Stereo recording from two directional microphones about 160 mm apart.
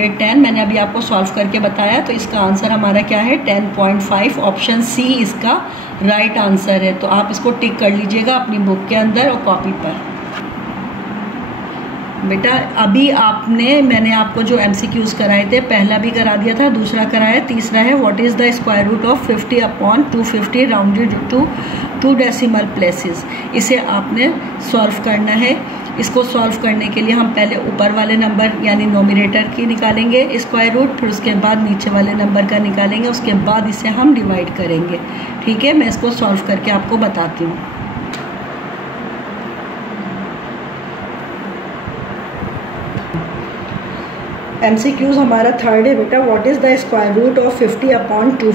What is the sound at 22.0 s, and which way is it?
A woman's voice, 65° right (ahead or behind).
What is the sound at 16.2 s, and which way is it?
A woman's voice, 65° right (ahead or behind).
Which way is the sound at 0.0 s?
60° right (ahead or behind).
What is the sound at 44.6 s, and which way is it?
A woman's voice, 80° right.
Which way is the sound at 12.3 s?
60° right (ahead or behind).